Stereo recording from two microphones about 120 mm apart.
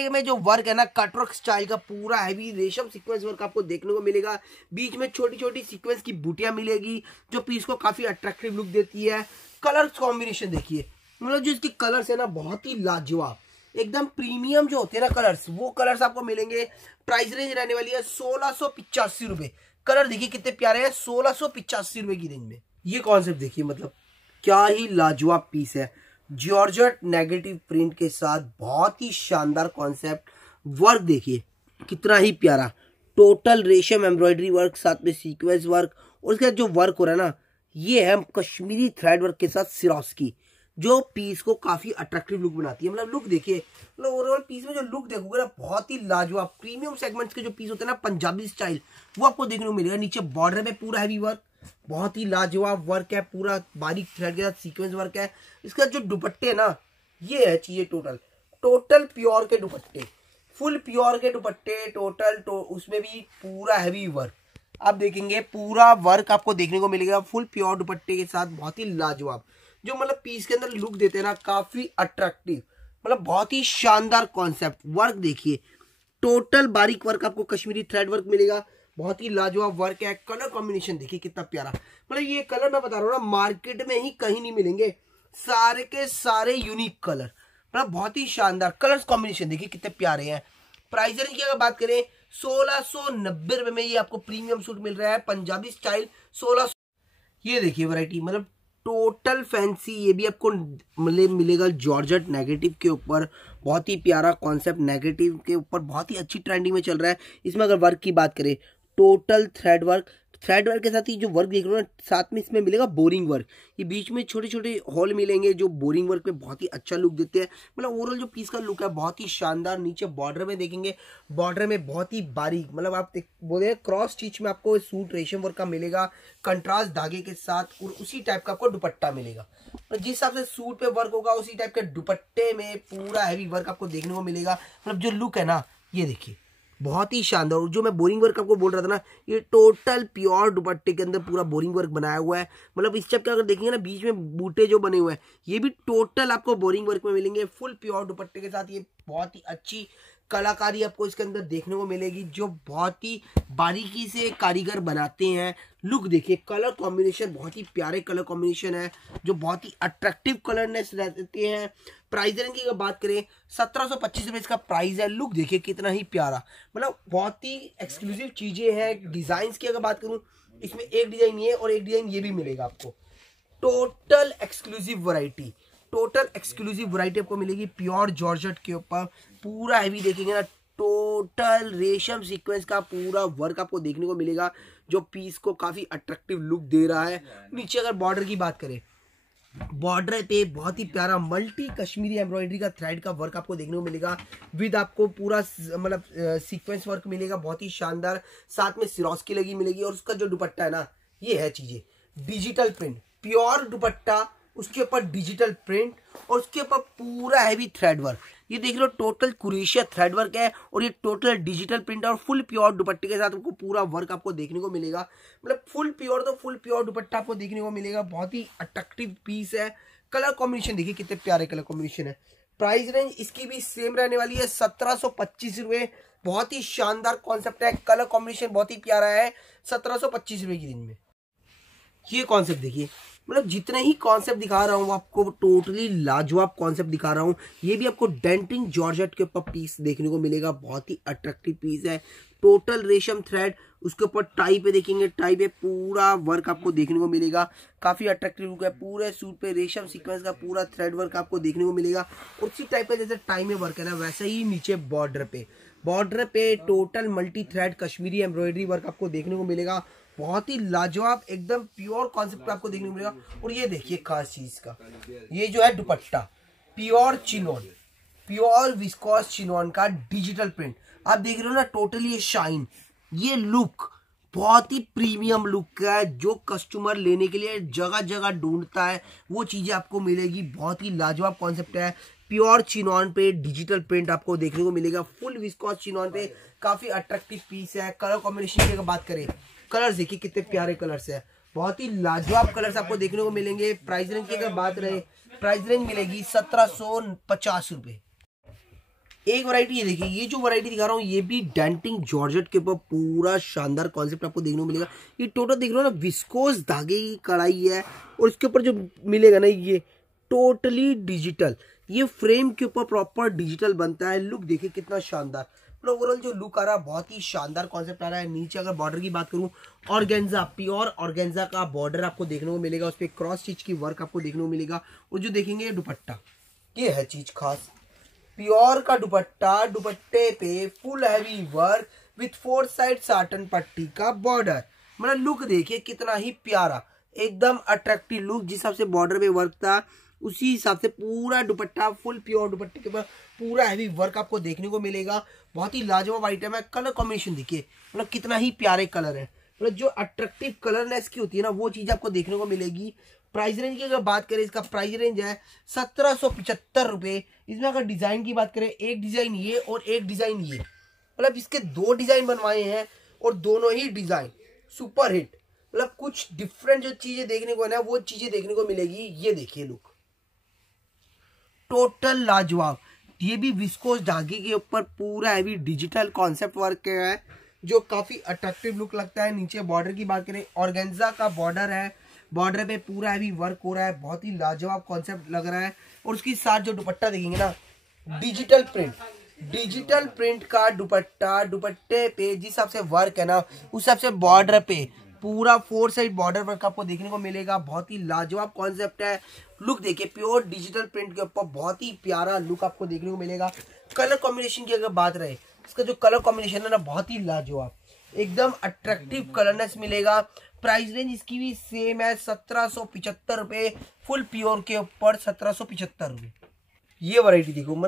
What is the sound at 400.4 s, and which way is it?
Speech, 5° left (ahead or behind).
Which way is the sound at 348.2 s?
5° right (ahead or behind).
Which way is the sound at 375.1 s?
10° right (ahead or behind).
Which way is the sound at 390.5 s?
25° right (ahead or behind).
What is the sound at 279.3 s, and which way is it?
Speech, 15° right (ahead or behind).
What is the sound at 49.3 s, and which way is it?
Speech, 15° left (ahead or behind).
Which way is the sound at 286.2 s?
25° right (ahead or behind).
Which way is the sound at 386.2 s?
15° right (ahead or behind).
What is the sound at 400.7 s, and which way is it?
Speech, 25° right (ahead or behind).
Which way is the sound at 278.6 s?
Centre (ahead or behind).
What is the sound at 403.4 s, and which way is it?
Speech, 5° right (ahead or behind).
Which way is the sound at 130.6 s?
5° right (ahead or behind).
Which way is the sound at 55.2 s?
25° right (ahead or behind).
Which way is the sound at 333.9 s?
50° right (ahead or behind).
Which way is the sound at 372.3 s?
15° right (ahead or behind).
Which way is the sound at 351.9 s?
25° left (ahead or behind).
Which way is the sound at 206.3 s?
25° right (ahead or behind).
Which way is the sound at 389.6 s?
35° right (ahead or behind).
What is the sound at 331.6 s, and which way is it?
Speech, 30° right (ahead or behind).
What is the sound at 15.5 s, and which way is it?
Speech, 10° left (ahead or behind).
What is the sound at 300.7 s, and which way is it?
Speech, 15° right (ahead or behind).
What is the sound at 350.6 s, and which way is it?
Speech, 15° left (ahead or behind).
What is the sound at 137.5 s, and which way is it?
Speech, 20° right (ahead or behind).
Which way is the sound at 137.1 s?
Centre (ahead or behind).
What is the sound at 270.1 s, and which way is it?
Speech, 10° right (ahead or behind).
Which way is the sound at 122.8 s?
20° left (ahead or behind).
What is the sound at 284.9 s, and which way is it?
Speech, 10° right (ahead or behind).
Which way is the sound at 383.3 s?
20° left (ahead or behind).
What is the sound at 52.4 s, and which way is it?
Speech, 15° left (ahead or behind).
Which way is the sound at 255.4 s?
15° left (ahead or behind).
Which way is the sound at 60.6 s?
20° right (ahead or behind).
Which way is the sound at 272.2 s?
Centre (ahead or behind).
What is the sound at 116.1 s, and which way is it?
Speech, 5° right (ahead or behind).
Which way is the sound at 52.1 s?
Centre (ahead or behind).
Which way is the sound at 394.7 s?
50° right (ahead or behind).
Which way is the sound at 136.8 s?
20° right (ahead or behind).